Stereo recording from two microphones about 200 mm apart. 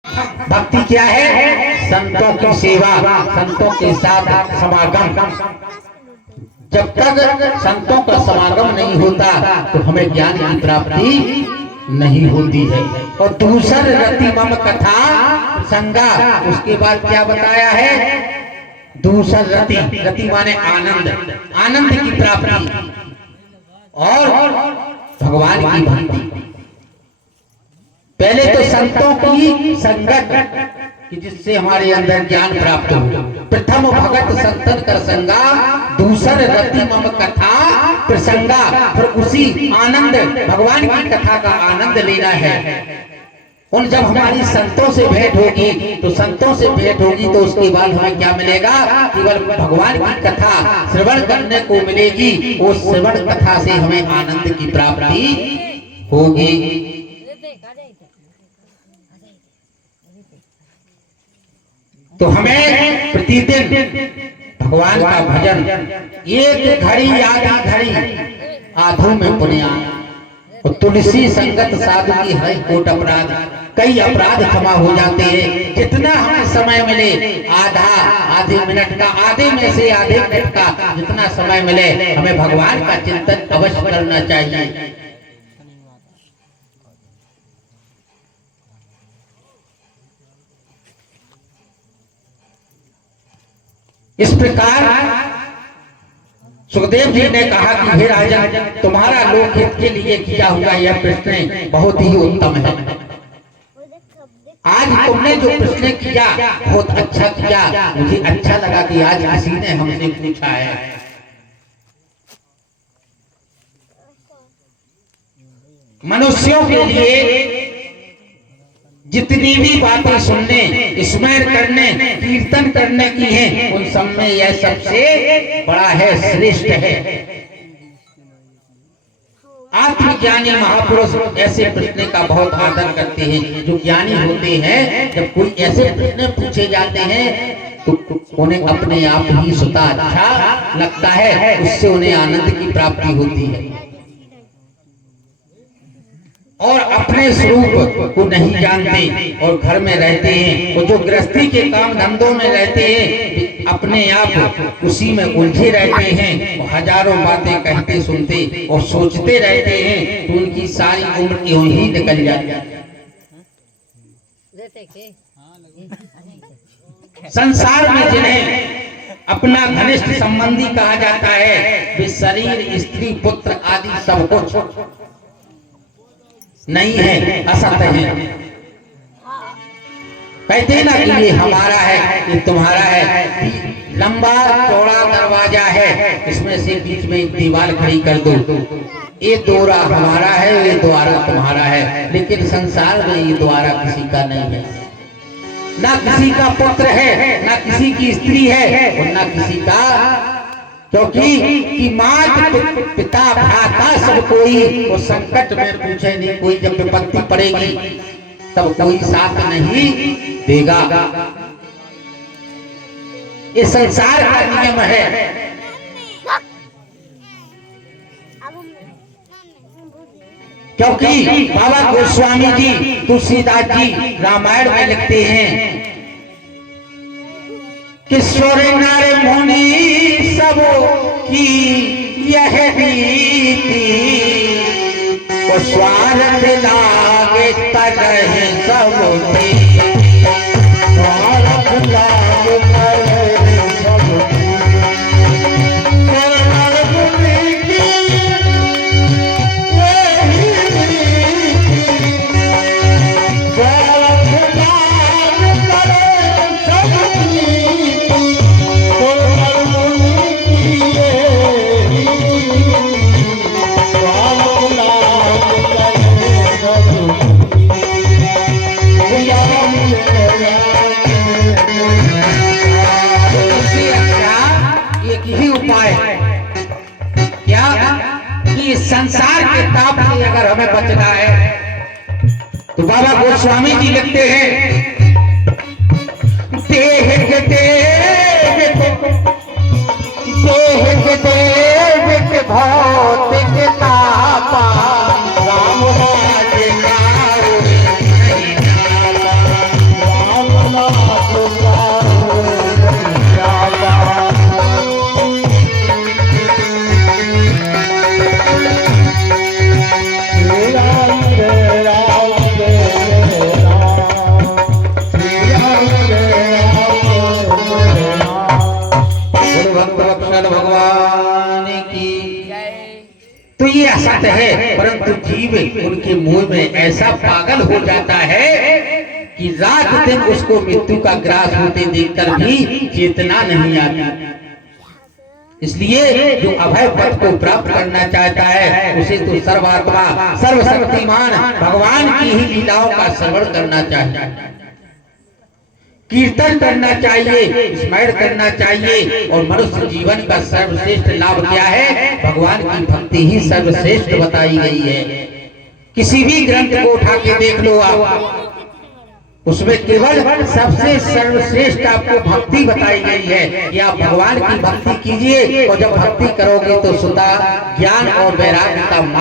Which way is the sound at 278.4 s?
50° left (ahead or behind).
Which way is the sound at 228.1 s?
45° left (ahead or behind).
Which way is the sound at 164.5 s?
50° left (ahead or behind).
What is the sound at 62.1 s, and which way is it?
Speech, 50° left (ahead or behind).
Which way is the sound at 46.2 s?
45° left (ahead or behind).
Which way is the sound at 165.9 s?
15° left (ahead or behind).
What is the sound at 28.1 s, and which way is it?
A man's voice, 45° left (ahead or behind).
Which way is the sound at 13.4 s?
50° left (ahead or behind).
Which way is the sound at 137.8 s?
50° left (ahead or behind).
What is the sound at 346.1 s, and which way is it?
A man's voice, 45° left (ahead or behind).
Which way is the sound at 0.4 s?
45° left (ahead or behind).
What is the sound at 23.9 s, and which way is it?
A man's voice, 45° left (ahead or behind).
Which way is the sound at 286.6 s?
50° left (ahead or behind).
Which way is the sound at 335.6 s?
50° left (ahead or behind).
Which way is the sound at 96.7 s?
45° left (ahead or behind).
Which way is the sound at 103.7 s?
20° right (ahead or behind).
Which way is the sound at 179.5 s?
50° left (ahead or behind).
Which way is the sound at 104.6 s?
45° left (ahead or behind).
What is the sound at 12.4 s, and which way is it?
Speech, 10° left (ahead or behind).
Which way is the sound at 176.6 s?
50° left (ahead or behind).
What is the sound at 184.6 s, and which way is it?
A man's voice, 50° left (ahead or behind).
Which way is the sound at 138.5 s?
50° left (ahead or behind).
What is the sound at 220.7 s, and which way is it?
A man's voice, 50° left (ahead or behind).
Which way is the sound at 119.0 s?
50° left (ahead or behind).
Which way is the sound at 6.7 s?
45° left (ahead or behind).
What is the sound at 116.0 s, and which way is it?
A man's voice, 45° left (ahead or behind).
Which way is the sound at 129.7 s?
50° left (ahead or behind).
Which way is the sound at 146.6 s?
45° left (ahead or behind).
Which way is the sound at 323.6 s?
50° left (ahead or behind).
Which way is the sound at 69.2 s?
45° left (ahead or behind).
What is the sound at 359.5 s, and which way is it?
A man's voice, 50° left (ahead or behind).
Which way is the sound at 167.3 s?
45° left (ahead or behind).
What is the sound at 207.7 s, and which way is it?
Music, 50° left (ahead or behind).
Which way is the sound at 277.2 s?
55° left (ahead or behind).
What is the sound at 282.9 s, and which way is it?
Speech, 50° left (ahead or behind).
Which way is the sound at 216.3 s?
Centre (ahead or behind).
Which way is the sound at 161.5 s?
45° left (ahead or behind).